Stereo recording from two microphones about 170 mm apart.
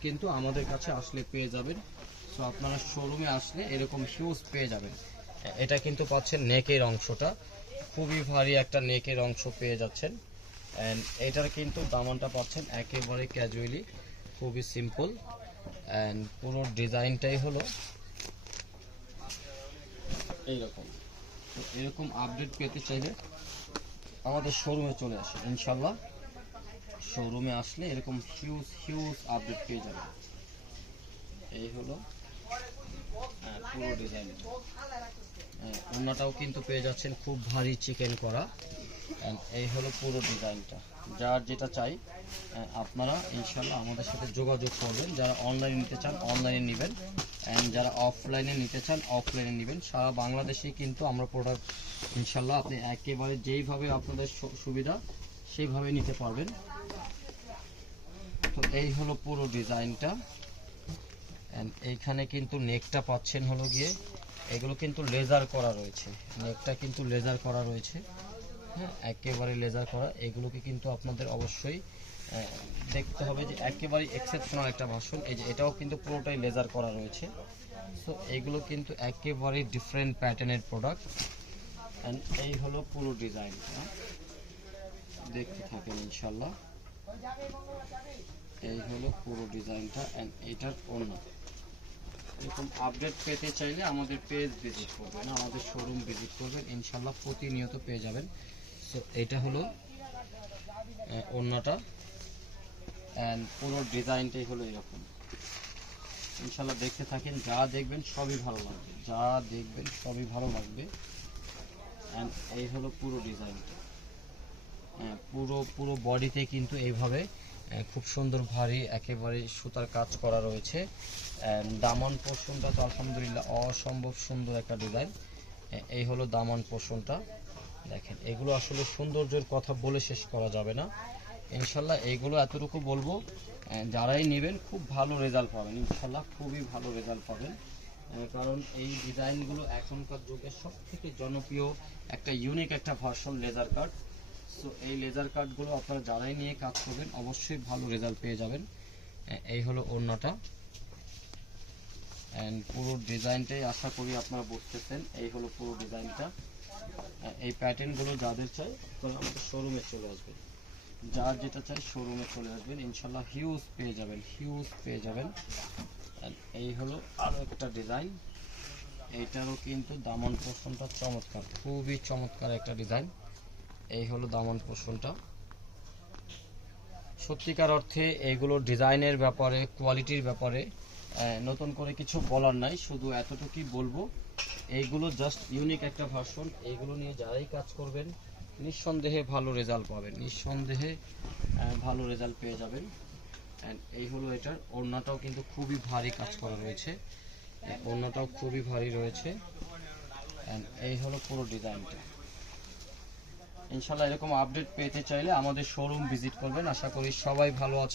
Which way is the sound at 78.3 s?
55° left (ahead or behind).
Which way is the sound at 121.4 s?
55° left (ahead or behind).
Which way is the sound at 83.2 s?
55° left (ahead or behind).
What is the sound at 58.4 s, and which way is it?
Speech, 50° left (ahead or behind).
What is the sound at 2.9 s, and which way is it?
Speech, 55° left (ahead or behind).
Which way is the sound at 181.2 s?
55° left (ahead or behind).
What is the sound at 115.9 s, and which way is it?
Speech, 55° left (ahead or behind).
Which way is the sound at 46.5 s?
55° left (ahead or behind).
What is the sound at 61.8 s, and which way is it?
Speech, 65° left (ahead or behind).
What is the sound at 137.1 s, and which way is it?
Speech, 50° left (ahead or behind).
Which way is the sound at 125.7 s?
65° left (ahead or behind).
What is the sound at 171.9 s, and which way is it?
Speech, 80° left.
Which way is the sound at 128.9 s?
55° left (ahead or behind).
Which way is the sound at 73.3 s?
55° left (ahead or behind).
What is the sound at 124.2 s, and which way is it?
Speech, 75° left (ahead or behind).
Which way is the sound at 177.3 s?
60° left (ahead or behind).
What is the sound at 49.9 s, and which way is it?
Speech, 55° left (ahead or behind).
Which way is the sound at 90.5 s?
65° left (ahead or behind).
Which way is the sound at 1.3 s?
45° left (ahead or behind).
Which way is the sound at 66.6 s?
60° left (ahead or behind).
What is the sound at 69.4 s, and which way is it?
Speech, 55° left (ahead or behind).